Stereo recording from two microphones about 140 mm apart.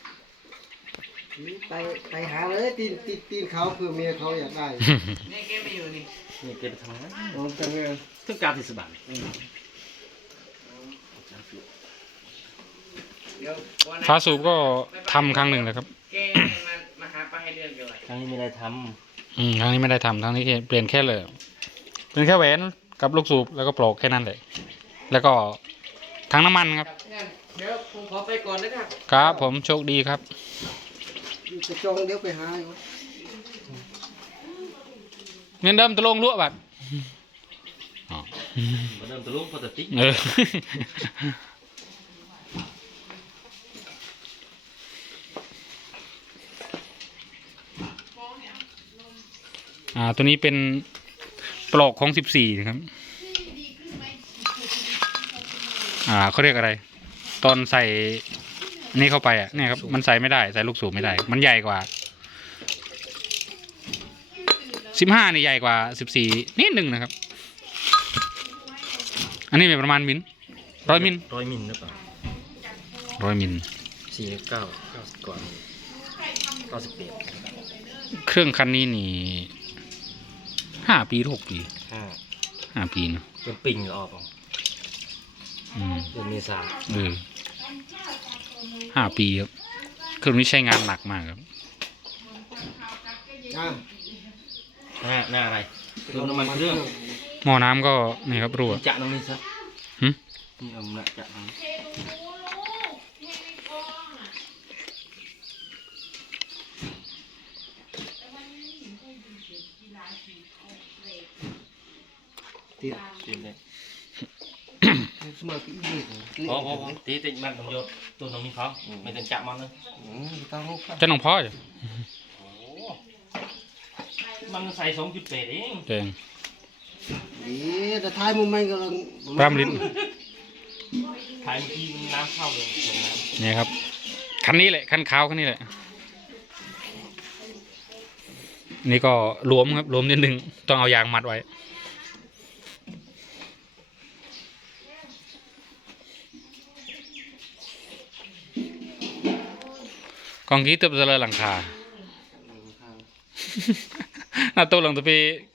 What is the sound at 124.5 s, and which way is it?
Speech, 5° left (ahead or behind).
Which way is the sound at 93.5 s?
10° left (ahead or behind).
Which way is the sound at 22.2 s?
20° left (ahead or behind).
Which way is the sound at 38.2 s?
10° right (ahead or behind).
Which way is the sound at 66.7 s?
5° right (ahead or behind).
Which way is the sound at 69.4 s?
5° right (ahead or behind).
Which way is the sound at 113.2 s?
25° right (ahead or behind).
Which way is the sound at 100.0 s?
10° right (ahead or behind).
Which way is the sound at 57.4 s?
10° right (ahead or behind).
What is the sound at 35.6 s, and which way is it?
A man's voice, 20° right (ahead or behind).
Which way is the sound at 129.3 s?
5° right (ahead or behind).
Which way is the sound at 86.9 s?
15° left (ahead or behind).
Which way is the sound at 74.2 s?
30° right (ahead or behind).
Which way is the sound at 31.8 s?
15° right (ahead or behind).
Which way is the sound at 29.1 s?
25° left (ahead or behind).